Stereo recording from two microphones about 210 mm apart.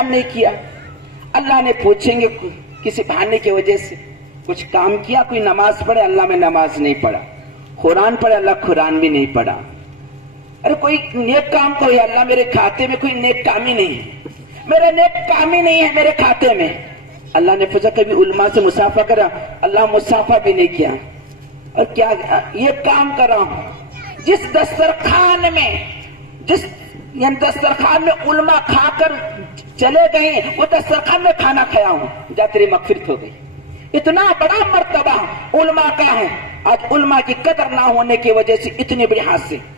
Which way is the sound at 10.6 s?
45° right (ahead or behind).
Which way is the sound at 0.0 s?
45° right (ahead or behind).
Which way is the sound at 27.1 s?
40° right (ahead or behind).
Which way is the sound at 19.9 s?
45° right (ahead or behind).